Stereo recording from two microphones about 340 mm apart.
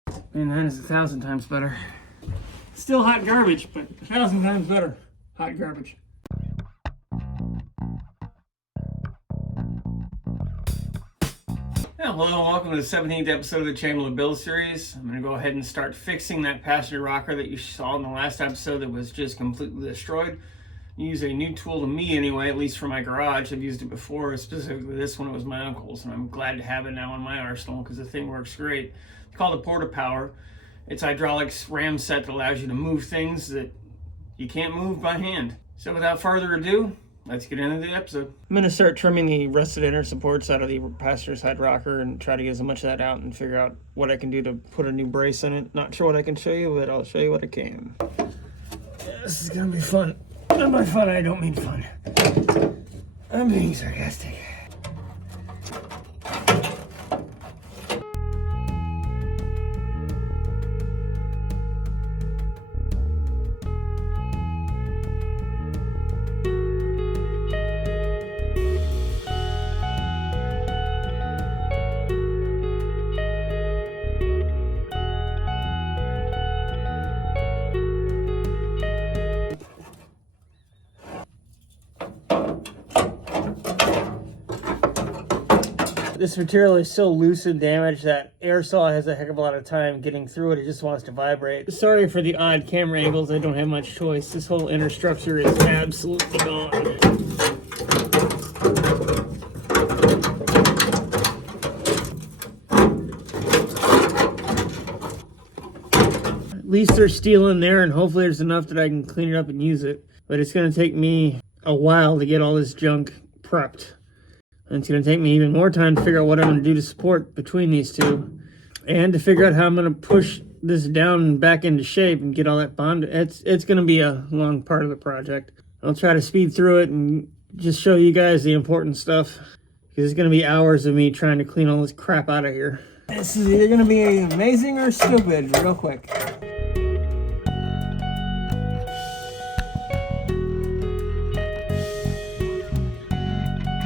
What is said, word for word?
And that is a thousand times better. Still hot garbage, but a thousand times better hot garbage. Hello and welcome to the seventeenth episode of the Chamber of Build series. I'm going to go ahead and start fixing that passenger rocker that you saw in the last episode that was just completely destroyed. Use a new tool to me anyway, at least for my garage. I've used it before, specifically this one. It was my uncle's, and I'm glad to have it now in my arsenal because the thing works great. It's called a Porta-Power. It's hydraulics ram set that allows you to move things that you can't move by hand. So without further ado, let's get into the episode. I'm going to start trimming the rusted inner supports out of the passenger side rocker and try to get as much of that out and figure out what I can do to put a new brace in it. Not sure what I can show you, but I'll show you what I can. Yeah, this is going to be fun. And by fun, I don't mean fun. I'm being sarcastic. This material is so loose and damaged that air saw has a heck of a lot of time getting through it. It just wants to vibrate. Sorry for the odd camera angles. I don't have much choice. This whole inner structure is absolutely gone. At least there's steel in there, and hopefully there's enough that I can clean it up and use it. But it's going to take me a while to get all this junk prepped. And it's going to take me even more time to figure out what I'm going to do to support between these two. And to figure out how I'm going to push this down and back into shape and get all that bond. It's, it's going to be a long part of the project. I'll try to speed through it and just show you guys the important stuff. Because it's going to be hours of me trying to clean all this crap out of here. This is either going to be amazing or stupid real quick.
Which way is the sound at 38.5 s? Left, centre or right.
Right.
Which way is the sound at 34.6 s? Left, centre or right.
Centre.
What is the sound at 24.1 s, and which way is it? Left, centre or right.
Speech, centre.